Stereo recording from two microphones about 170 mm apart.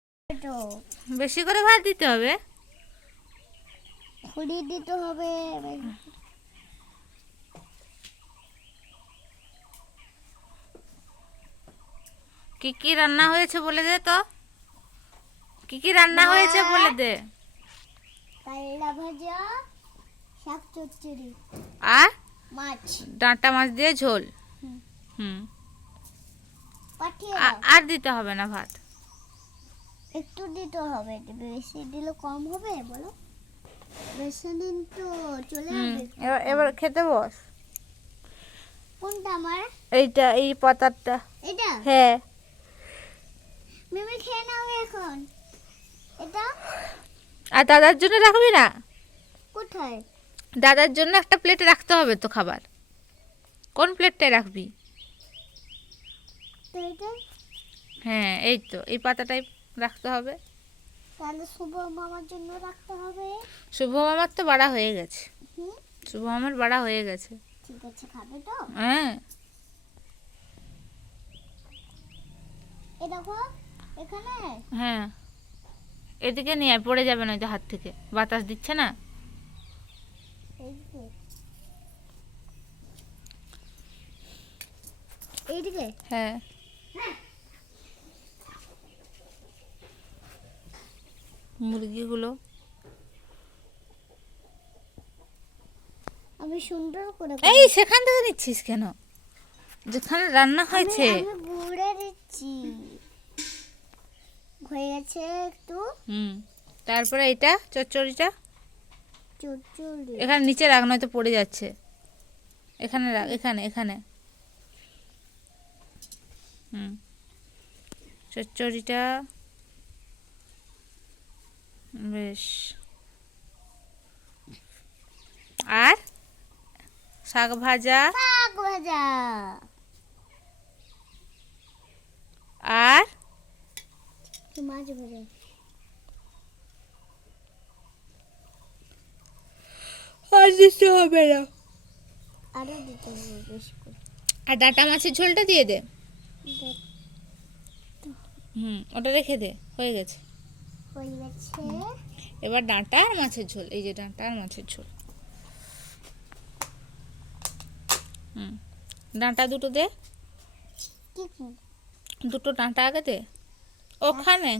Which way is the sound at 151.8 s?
40° right (ahead or behind).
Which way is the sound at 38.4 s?
5° right (ahead or behind).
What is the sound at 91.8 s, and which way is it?
Speech, 15° right (ahead or behind).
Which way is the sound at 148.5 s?
40° right (ahead or behind).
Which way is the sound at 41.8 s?
5° right (ahead or behind).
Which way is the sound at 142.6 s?
60° right (ahead or behind).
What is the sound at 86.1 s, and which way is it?
Speech, centre (ahead or behind).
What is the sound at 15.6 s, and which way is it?
Speech, 10° right (ahead or behind).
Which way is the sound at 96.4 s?
30° right (ahead or behind).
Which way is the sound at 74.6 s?
5° right (ahead or behind).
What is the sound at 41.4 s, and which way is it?
Speech, 20° right (ahead or behind).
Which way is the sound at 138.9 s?
60° right (ahead or behind).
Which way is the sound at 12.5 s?
5° right (ahead or behind).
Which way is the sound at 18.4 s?
30° right (ahead or behind).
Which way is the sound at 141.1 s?
55° right (ahead or behind).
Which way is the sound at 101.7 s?
5° right (ahead or behind).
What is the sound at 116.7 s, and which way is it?
Speech, 10° right (ahead or behind).